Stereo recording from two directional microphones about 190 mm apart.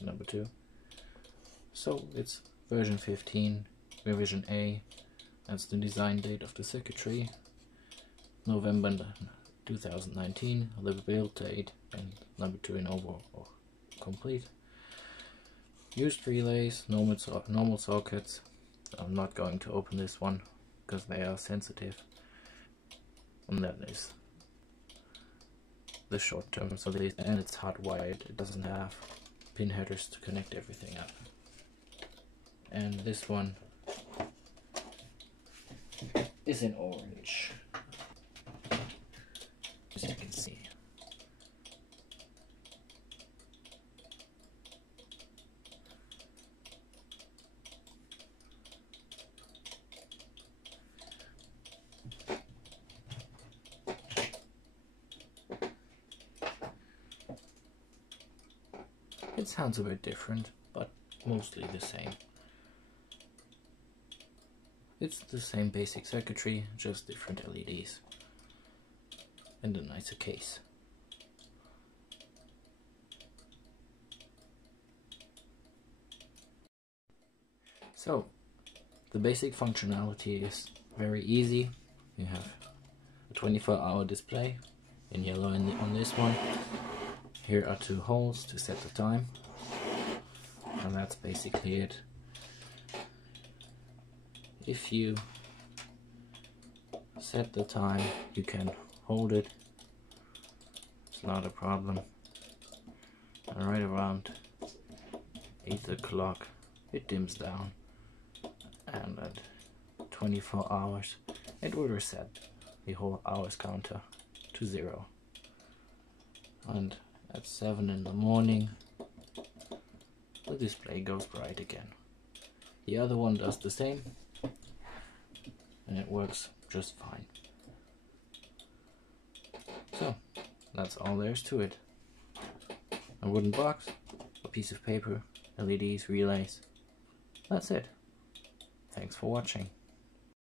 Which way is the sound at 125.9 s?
30° left (ahead or behind).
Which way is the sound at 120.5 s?
20° left (ahead or behind).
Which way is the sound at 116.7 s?
25° left (ahead or behind).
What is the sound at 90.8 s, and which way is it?
Speech, 20° left (ahead or behind).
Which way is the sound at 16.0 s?
20° left (ahead or behind).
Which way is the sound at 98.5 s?
10° left (ahead or behind).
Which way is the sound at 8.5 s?
25° left (ahead or behind).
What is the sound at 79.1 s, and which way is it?
Speech, 25° left (ahead or behind).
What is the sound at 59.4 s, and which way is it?
Speech, 20° left (ahead or behind).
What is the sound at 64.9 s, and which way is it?
Speech, 20° left (ahead or behind).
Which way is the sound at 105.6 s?
15° left (ahead or behind).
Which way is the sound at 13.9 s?
20° left (ahead or behind).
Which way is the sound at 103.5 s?
15° left (ahead or behind).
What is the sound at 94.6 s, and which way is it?
Speech, 25° left (ahead or behind).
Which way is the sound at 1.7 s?
20° left (ahead or behind).